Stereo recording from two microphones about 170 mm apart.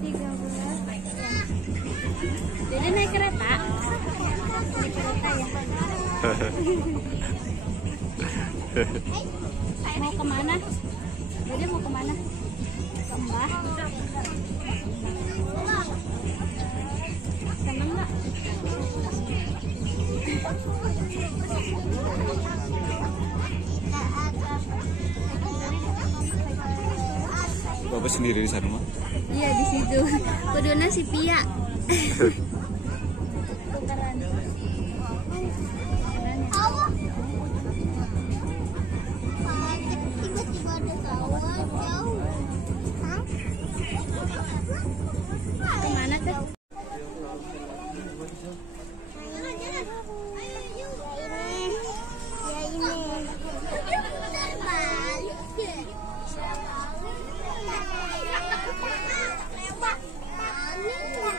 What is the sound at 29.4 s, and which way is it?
A child's voice, 65° left (ahead or behind).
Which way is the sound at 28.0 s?
35° left (ahead or behind).